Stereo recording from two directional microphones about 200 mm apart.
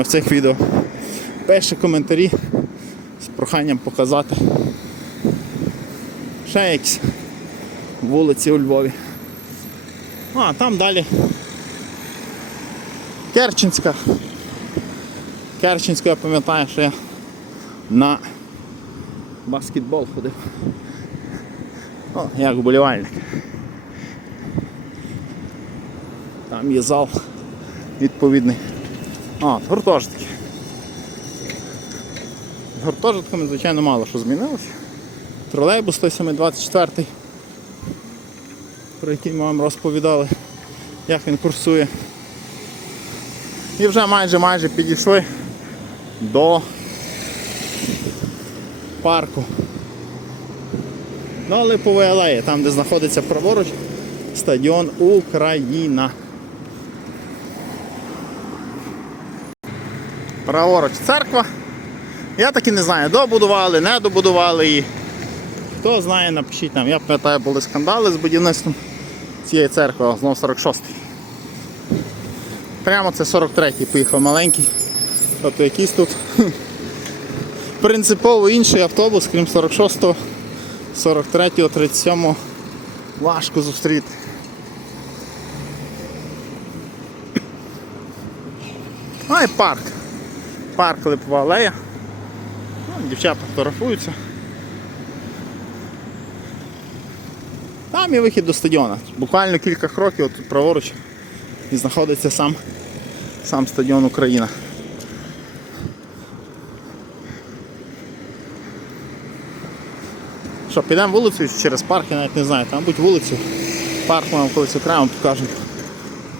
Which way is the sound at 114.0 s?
20° right (ahead or behind).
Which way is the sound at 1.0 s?
40° right (ahead or behind).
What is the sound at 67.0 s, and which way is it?
Speech, 25° right (ahead or behind).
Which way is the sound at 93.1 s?
5° right (ahead or behind).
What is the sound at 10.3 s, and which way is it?
Speech, 55° right (ahead or behind).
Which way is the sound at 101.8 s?
50° right (ahead or behind).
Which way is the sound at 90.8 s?
15° right (ahead or behind).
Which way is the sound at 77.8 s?
25° right (ahead or behind).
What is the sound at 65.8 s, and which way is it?
Speech, 50° right (ahead or behind).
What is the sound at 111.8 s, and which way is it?
Speech, 30° right (ahead or behind).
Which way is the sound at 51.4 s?
55° right (ahead or behind).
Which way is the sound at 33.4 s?
50° right (ahead or behind).